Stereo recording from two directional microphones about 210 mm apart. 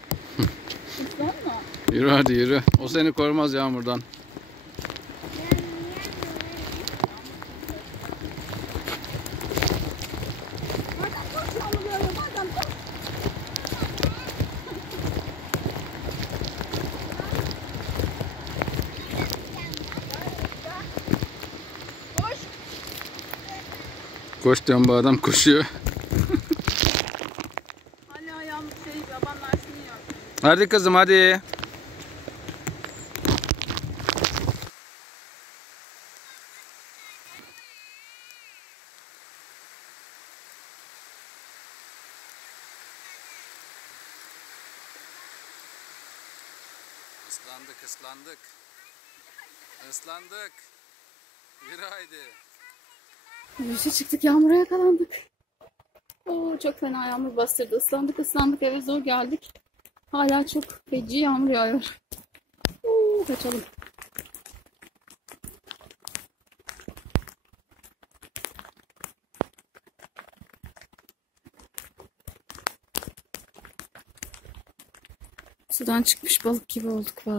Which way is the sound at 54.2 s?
15° left (ahead or behind).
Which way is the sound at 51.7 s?
10° left (ahead or behind).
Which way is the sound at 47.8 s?
15° left (ahead or behind).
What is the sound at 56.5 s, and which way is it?
Speech, 25° left (ahead or behind).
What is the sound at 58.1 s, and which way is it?
Speech, 25° left (ahead or behind).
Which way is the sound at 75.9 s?
5° left (ahead or behind).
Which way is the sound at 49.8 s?
10° left (ahead or behind).